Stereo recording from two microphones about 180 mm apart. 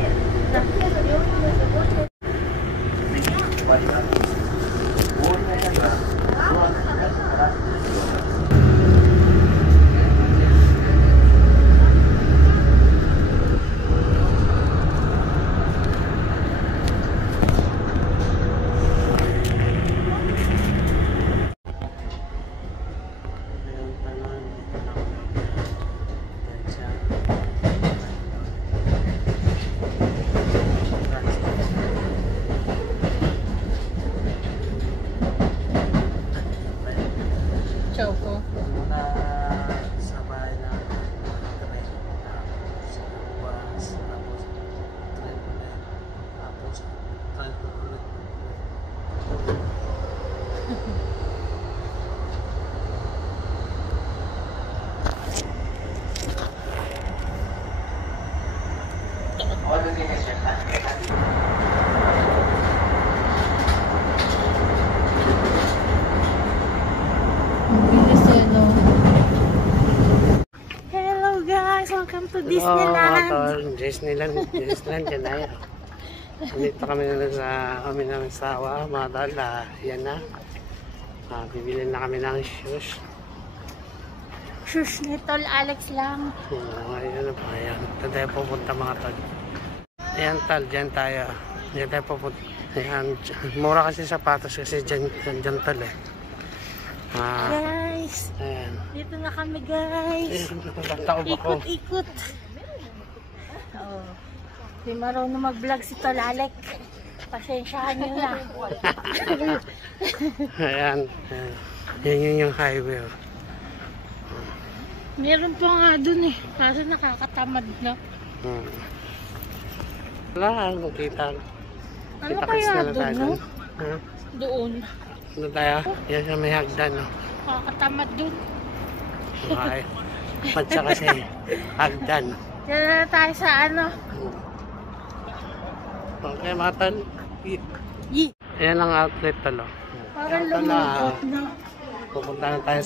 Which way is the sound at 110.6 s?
5° left (ahead or behind).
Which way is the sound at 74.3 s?
20° right (ahead or behind).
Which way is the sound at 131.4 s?
10° right (ahead or behind).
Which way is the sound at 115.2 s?
60° right (ahead or behind).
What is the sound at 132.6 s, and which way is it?
Speech, 15° right (ahead or behind).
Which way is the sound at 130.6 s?
5° left (ahead or behind).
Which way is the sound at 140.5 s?
Centre (ahead or behind).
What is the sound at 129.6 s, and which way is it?
Speech, 10° right (ahead or behind).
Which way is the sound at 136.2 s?
5° left (ahead or behind).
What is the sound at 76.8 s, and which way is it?
Speech, 10° left (ahead or behind).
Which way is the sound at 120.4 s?
5° left (ahead or behind).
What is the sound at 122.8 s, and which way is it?
Speech, 5° left (ahead or behind).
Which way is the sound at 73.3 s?
5° left (ahead or behind).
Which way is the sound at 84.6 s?
10° right (ahead or behind).